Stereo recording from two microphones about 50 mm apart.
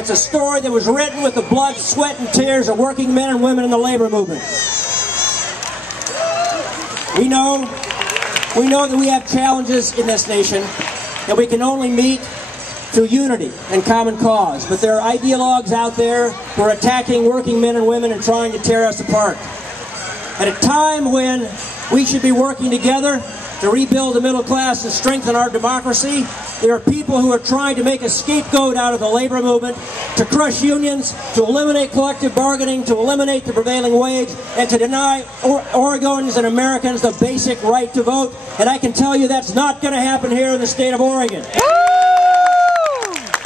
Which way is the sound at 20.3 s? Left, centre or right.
Right.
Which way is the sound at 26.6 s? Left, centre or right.
Right.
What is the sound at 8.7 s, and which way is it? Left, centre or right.
A man's voice, right.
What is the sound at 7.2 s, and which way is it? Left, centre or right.
A man's voice, right.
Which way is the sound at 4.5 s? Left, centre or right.
Left.